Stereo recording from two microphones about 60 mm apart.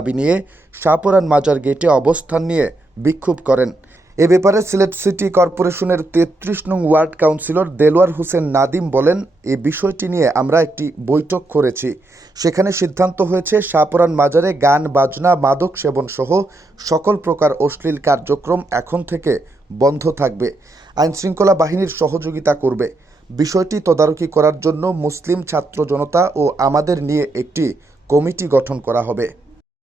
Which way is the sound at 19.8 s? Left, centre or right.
Right.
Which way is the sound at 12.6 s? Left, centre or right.
Right.